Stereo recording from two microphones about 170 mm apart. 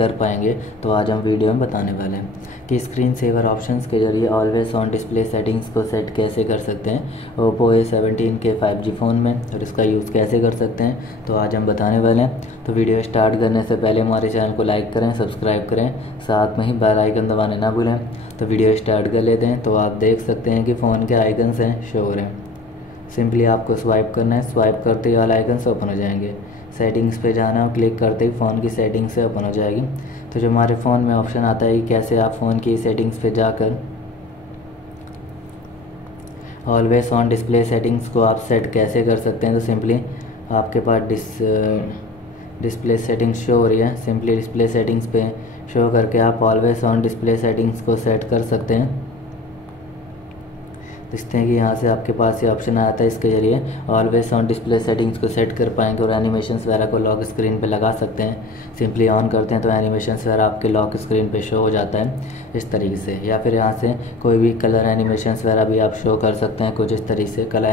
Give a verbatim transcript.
कर पाएंगे, तो आज हम वीडियो में बताने वाले हैं कि स्क्रीन सेवर ऑप्शंस के जरिए ऑलवेज ऑन डिस्प्ले सेटिंग्स को सेट कैसे कर सकते हैं ओप्पो ए सेवनटीन के फाइव जी फ़ोन में, और इसका यूज़ कैसे कर सकते हैं, तो आज हम बताने वाले हैं। तो वीडियो स्टार्ट करने से पहले हमारे चैनल को लाइक करें, सब्सक्राइब करें, साथ में ही बेल आइकन दबाने ना भूलें। तो वीडियो स्टार्ट कर लेते हैं। तो आप देख सकते हैं कि फ़ोन के आइकन्स हैं शो हो रहे हैं। सिंपली आपको स्वाइप करना है, स्वाइप करते ही ऑल आइकन्स ओपन हो जाएंगे। सेटिंग्स पे जाना है और क्लिक करते ही फ़ोन की सेटिंग्स से ओपन हो जाएगी। तो जो हमारे फ़ोन में ऑप्शन आता है कि कैसे आप फ़ोन की सेटिंग्स पे जाकर ऑलवेज ऑन डिस्प्ले सेटिंग्स को आप सेट कैसे कर सकते हैं। तो सिंपली आपके पास डिस डिस्प्ले सेटिंग्स शो हो रही है, सिंपली डिस्प्ले सेटिंग्स पे शो करके आप ऑलवेज ऑन डिस्प्ले सेटिंग्स को सेट कर सकते हैं। देखते हैं कि यहाँ से आपके पास ये ऑप्शन आता है, इसके जरिए ऑलवेज ऑन डिस्प्ले सेटिंग्स को सेट कर पाएंगे और एनिमेशंस वगैरह को लॉक स्क्रीन पे लगा सकते हैं। सिंपली ऑन करते हैं तो एनिमेशंस वगैरह आपके लॉक स्क्रीन पे शो हो जाता है इस तरीके से, या फिर यहाँ से कोई भी कलर एनिमेशंस वगैरह भी आप शो कर सकते हैं कुछ इस तरीके से। कलर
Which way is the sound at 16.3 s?
30° left (ahead or behind).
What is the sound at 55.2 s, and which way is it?
Speech, 45° left (ahead or behind).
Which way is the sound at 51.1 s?
50° left (ahead or behind).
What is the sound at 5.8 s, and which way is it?
Speech, 20° left (ahead or behind).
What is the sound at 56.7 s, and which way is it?
Speech, 50° left (ahead or behind).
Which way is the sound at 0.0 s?
45° left (ahead or behind).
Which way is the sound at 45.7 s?
50° left (ahead or behind).